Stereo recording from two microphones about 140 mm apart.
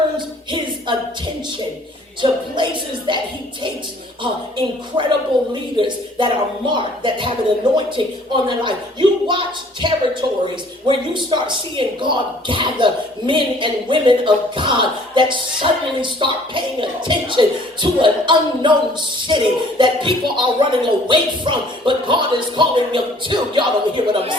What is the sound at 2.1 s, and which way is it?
Speech, 35° right (ahead or behind).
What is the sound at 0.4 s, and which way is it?
Music, 35° right (ahead or behind).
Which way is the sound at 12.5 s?
35° right (ahead or behind).